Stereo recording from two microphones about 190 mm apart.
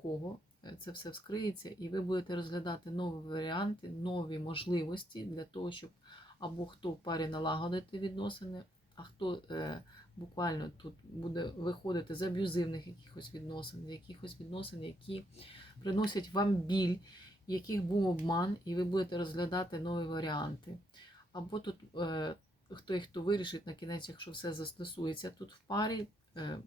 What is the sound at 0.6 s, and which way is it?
Speech, 20° left (ahead or behind).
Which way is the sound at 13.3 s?
25° left (ahead or behind).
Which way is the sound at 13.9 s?
25° left (ahead or behind).